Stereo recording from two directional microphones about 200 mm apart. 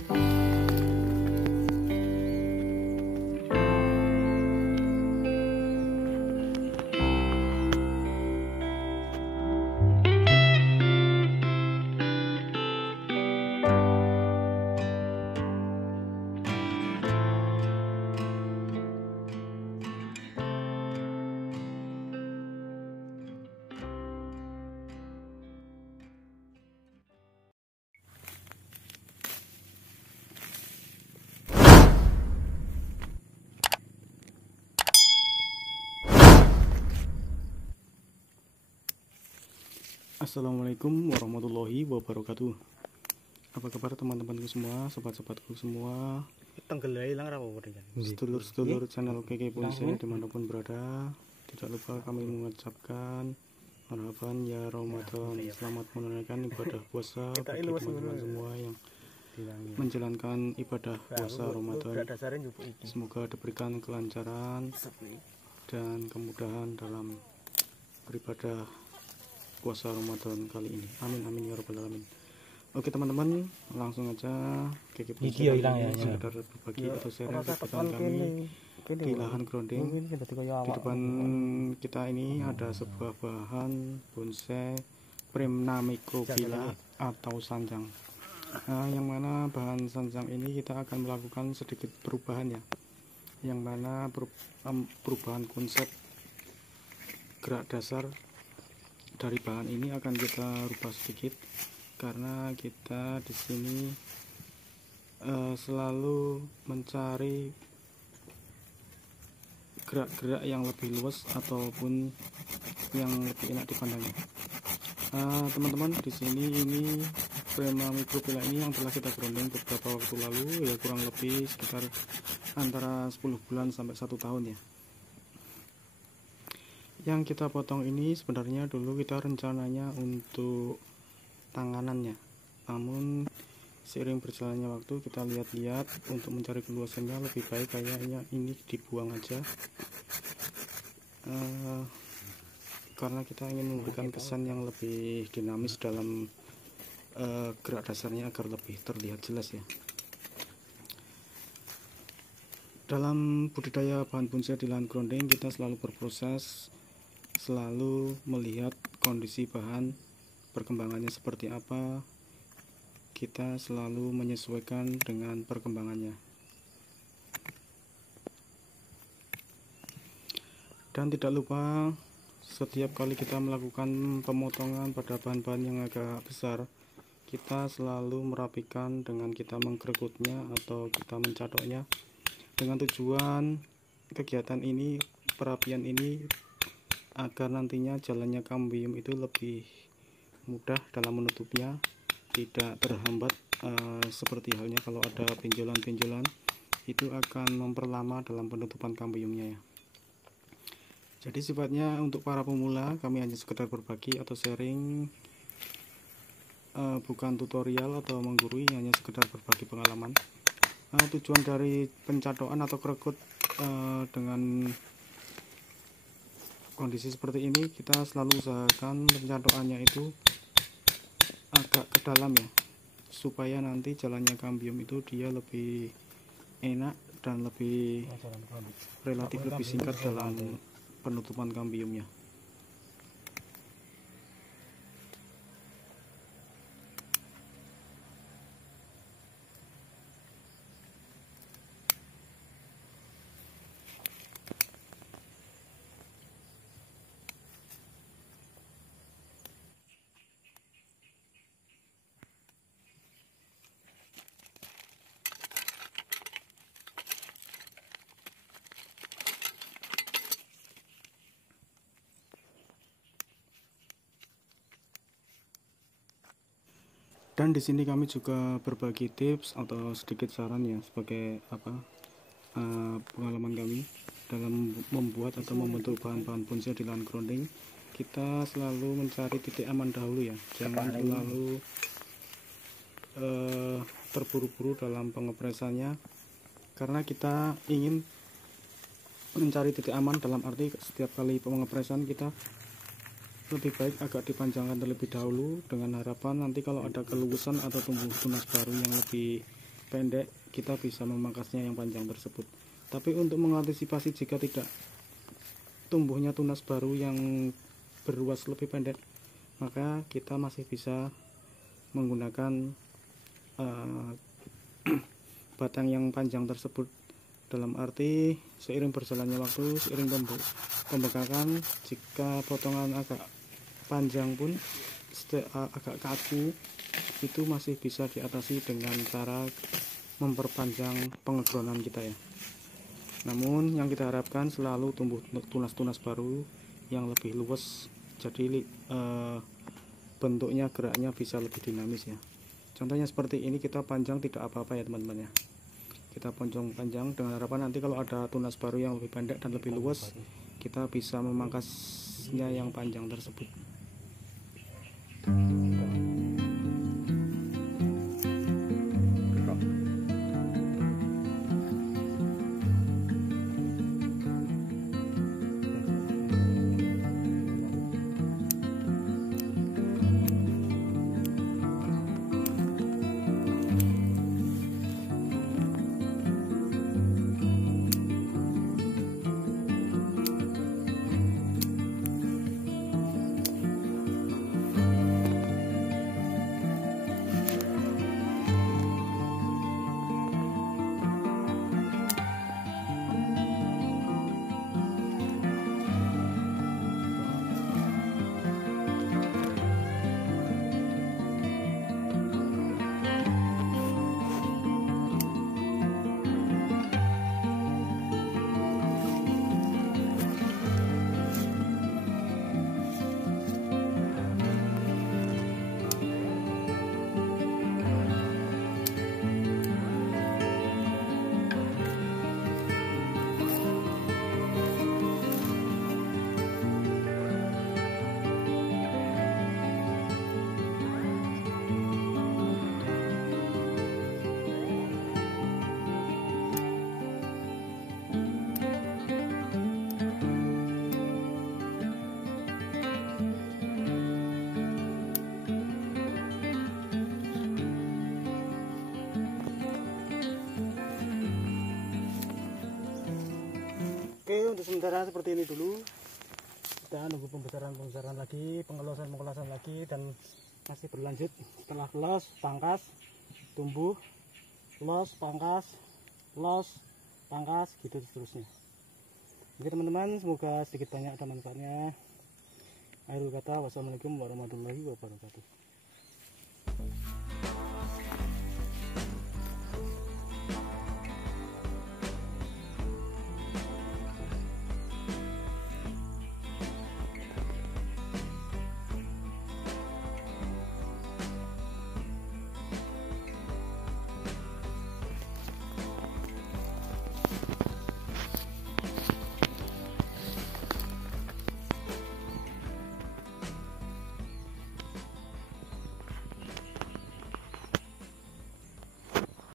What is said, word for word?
Assalamualaikum warahmatullahi wabarakatuh. Apa kabar teman-temanku semua, sobat-sobatku semua, sedulur-sedulur channel K K Polisi dimanapun berada. Tidak lupa kami mengucapkan marhaban ya Ramadan, selamat menunaikan ibadah puasa bagi teman-teman semua yang menjalankan ibadah puasa Ramadan. Semoga diberikan kelancaran dan kemudahan dalam beribadah puasa Ramadan kali ini. Amin amin ya rabbal alamin. Oke teman-teman, langsung aja K K Polisi sekedar berbagi atau sharing kegiatan kami di lahan grounding. Di depan kita ini ada sebuah bahan bonsai Premna Microphylla atau sanjang. Nah, yang mana bahan sanjang ini kita akan melakukan sedikit perubahan ya. Yang mana perubahan konsep gerak dasar dari bahan ini akan kita rubah sedikit, karena kita di sini uh, selalu mencari gerak-gerak yang lebih luas ataupun yang lebih enak dipandangnya. Teman-teman, uh, di sini ini Premna Microphylla ini yang telah kita grounding beberapa waktu lalu, ya kurang lebih sekitar antara sepuluh bulan sampai satu tahun ya. Yang kita potong ini sebenarnya dulu kita rencananya untuk tanganannya, namun seiring berjalannya waktu kita lihat-lihat untuk mencari keluasannya lebih baik kayaknya ini dibuang aja, uh, karena kita ingin memberikan kesan yang lebih dinamis dalam uh, gerak dasarnya agar lebih terlihat jelas ya. Dalam budidaya bahan bonsai di lahan grounding kita selalu berproses, selalu melihat kondisi bahan perkembangannya seperti apa, kita selalu menyesuaikan dengan perkembangannya. Dan tidak lupa setiap kali kita melakukan pemotongan pada bahan-bahan yang agak besar, kita selalu merapikan dengan kita mengkerekutnya atau kita mencatoknya, dengan tujuan kegiatan ini, perapian ini agar nantinya jalannya kambium itu lebih mudah dalam menutupnya, tidak terhambat uh, seperti halnya kalau ada benjolan-benjolan itu akan memperlama dalam penutupan kambiumnya ya. Jadi sifatnya untuk para pemula, kami hanya sekedar berbagi atau sharing, uh, bukan tutorial atau menggurui, hanya sekedar berbagi pengalaman. Uh, tujuan dari pencatokan atau kerekut uh, dengan kondisi seperti ini, kita selalu usahakan pencatokannya itu agak ke dalam ya, supaya nanti jalannya kambium itu dia lebih enak dan lebih relatif lebih singkat dalam penutupan kambiumnya. Dan di sini kami juga berbagi tips atau sedikit saran ya sebagai apa uh, pengalaman kami dalam membuat atau membentuk bahan-bahan bonsai di lahan grounding. Kita selalu mencari titik aman dahulu ya, jangan terlalu uh, terburu-buru dalam pengepresannya, karena kita ingin mencari titik aman dalam arti setiap kali pengepresan kita lebih baik agak dipanjangkan terlebih dahulu, dengan harapan nanti kalau ada keluasan atau tumbuh tunas baru yang lebih pendek, kita bisa memangkasnya yang panjang tersebut. Tapi untuk mengantisipasi jika tidak tumbuhnya tunas baru yang beruas lebih pendek, maka kita masih bisa menggunakan uh, batang yang panjang tersebut. Dalam arti seiring berjalannya waktu, seiring pembekakan, jika potongan agak panjang pun agak kaku, itu masih bisa diatasi dengan cara memperpanjang pengegroundan kita ya. Namun yang kita harapkan selalu tumbuh tunas-tunas baru yang lebih luas, jadi eh, bentuknya, geraknya bisa lebih dinamis ya. Contohnya seperti ini, kita panjang tidak apa-apa ya teman-teman ya. Kita poncong panjang dengan harapan nanti kalau ada tunas baru yang lebih pendek dan lebih luas, kita bisa memangkasnya yang panjang tersebut. Oke, untuk sementara seperti ini dulu. Kita nunggu pembesaran-pembesaran lagi, pengelosan-pengelosan lagi, dan masih berlanjut. Setelah los, pangkas, tumbuh, los, pangkas, los, pangkas, gitu seterusnya. Oke teman-teman, semoga sedikit banyak ada manfaatnya. Akhirul kata, wassalamualaikum warahmatullahi wabarakatuh.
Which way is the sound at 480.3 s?
Centre (ahead or behind).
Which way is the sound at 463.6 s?
45° right (ahead or behind).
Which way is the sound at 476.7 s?
Centre (ahead or behind).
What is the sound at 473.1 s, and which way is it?
Speech, 45° right (ahead or behind).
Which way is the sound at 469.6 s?
40° right (ahead or behind).